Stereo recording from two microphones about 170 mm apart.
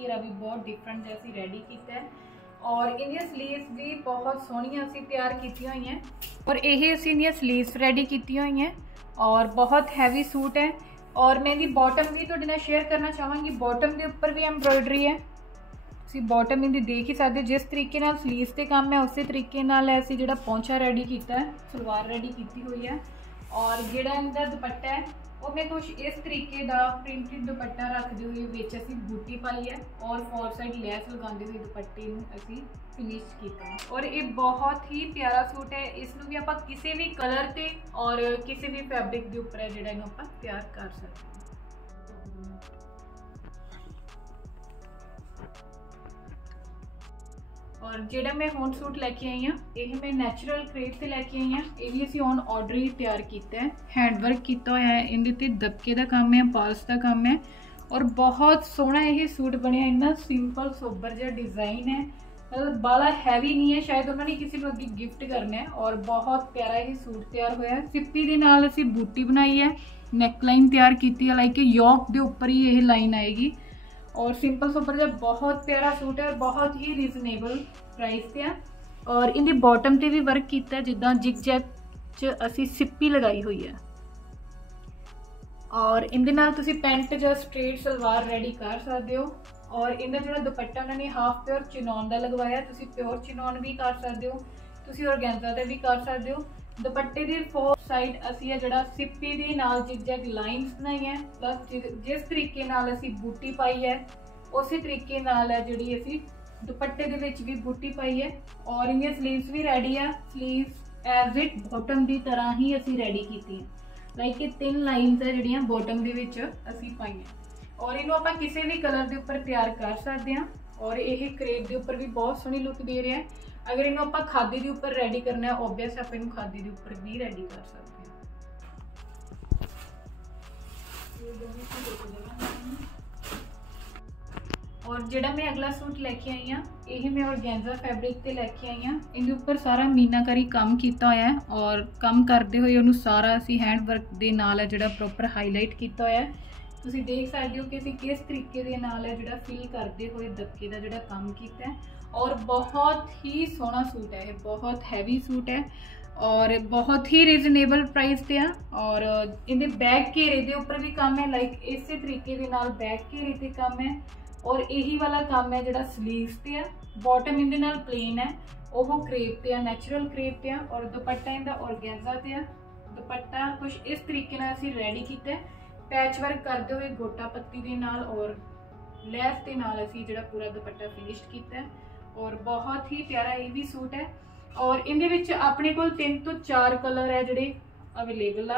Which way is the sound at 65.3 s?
20° left (ahead or behind).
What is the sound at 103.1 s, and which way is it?
A woman's voice, centre (ahead or behind).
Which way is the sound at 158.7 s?
40° left (ahead or behind).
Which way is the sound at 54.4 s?
70° left (ahead or behind).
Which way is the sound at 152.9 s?
Centre (ahead or behind).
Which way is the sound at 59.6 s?
40° left (ahead or behind).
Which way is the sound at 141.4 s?
75° left (ahead or behind).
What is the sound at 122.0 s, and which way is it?
A woman's voice, 20° left (ahead or behind).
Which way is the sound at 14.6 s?
35° right (ahead or behind).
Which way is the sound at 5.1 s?
Centre (ahead or behind).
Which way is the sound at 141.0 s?
85° left.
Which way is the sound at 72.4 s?
70° left (ahead or behind).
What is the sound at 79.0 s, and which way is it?
Speech, 20° left (ahead or behind).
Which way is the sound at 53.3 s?
45° left (ahead or behind).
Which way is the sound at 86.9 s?
35° left (ahead or behind).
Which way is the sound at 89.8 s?
Centre (ahead or behind).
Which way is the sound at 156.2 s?
65° left (ahead or behind).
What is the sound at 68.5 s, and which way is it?
A woman's voice, 70° left (ahead or behind).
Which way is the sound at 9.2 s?
50° right (ahead or behind).